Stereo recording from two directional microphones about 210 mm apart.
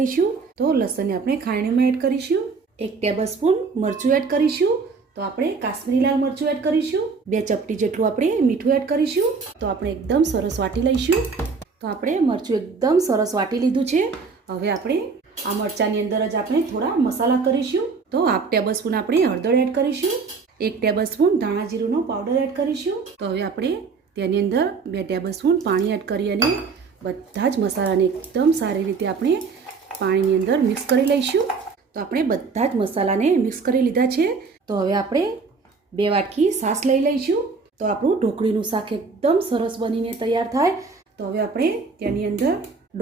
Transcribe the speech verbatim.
તો લસણને આપણે ખાણીમાં એડ કરીશું. એક ટેબલ સ્પૂન મરચું એડ કરીશું. તો આપણે કાશ્મીરી લાલ મરચું એડ કરીશું. બે ચપટી જેટલું આપણે મીઠું એડ કરીશું. તો આપણે એકદમ સરસ વાટી લઈશું. તો આપણે મરચું એકદમ સરસ વાટી લીધું છે. હવે આપણે આ મરચાંની અંદર જ આપણે થોડા મસાલા કરીશું. તો હાફ ટેબલ સ્પૂન આપણે હળદર એડ કરીશું. એક ટેબલ સ્પૂન ધાણા જીરુંનો પાવડર એડ કરીશું. તો હવે આપણે તેની અંદર બે ટેબલ સ્પૂન પાણી એડ કરી અને બધા જ મસાલાને એકદમ સારી રીતે આપણે પાણીની અંદર મિક્સ કરી લઈશું. તો આપણે બધા જ મસાલાને મિક્સ કરી લીધા છે. તો હવે આપણે બે વાટકી છાશ લઈ લઈશું. તો આપણું ઢોકળીનું શાક એકદમ સરસ બનીને તૈયાર થાય. તો હવે આપણે તેની અંદર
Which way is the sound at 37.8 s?
30° right (ahead or behind).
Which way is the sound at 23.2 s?
55° right (ahead or behind).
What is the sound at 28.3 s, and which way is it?
A woman's voice, 55° right (ahead or behind).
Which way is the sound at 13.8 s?
35° right (ahead or behind).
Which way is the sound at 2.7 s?
30° right (ahead or behind).